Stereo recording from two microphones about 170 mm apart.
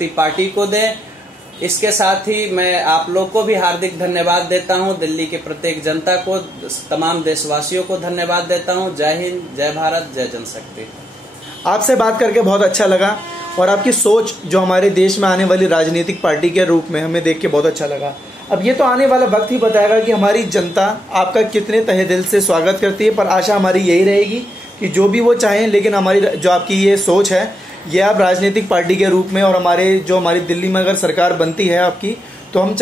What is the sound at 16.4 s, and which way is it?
Speech, 5° left (ahead or behind).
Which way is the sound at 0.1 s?
15° right (ahead or behind).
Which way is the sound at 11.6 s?
5° left (ahead or behind).